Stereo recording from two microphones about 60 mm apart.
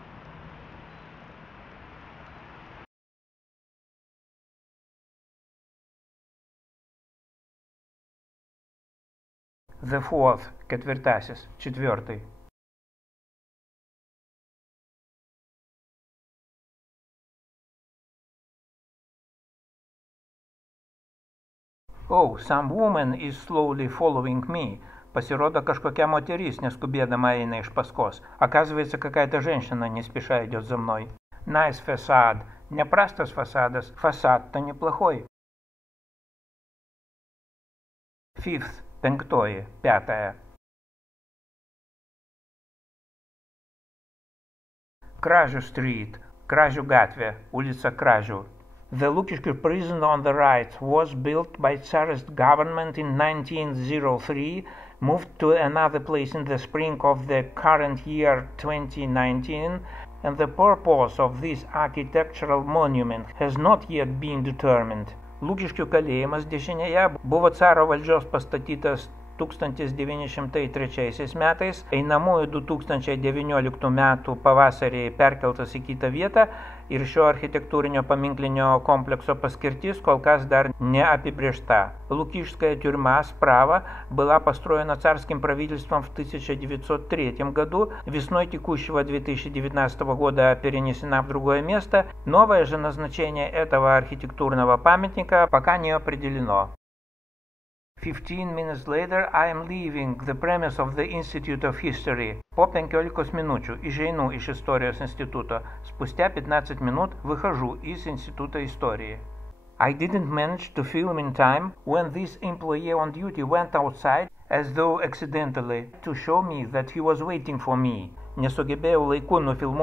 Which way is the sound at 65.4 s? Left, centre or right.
Right.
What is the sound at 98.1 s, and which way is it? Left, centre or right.
Speech, right.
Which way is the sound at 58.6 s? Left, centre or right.
Right.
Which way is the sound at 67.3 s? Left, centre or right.
Right.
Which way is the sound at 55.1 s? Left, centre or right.
Centre.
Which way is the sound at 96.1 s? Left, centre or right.
Right.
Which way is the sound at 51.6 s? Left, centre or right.
Centre.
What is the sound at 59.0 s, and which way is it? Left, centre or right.
Speech, centre.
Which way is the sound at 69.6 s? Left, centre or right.
Centre.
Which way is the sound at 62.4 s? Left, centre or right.
Centre.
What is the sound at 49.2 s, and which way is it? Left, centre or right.
Speech, centre.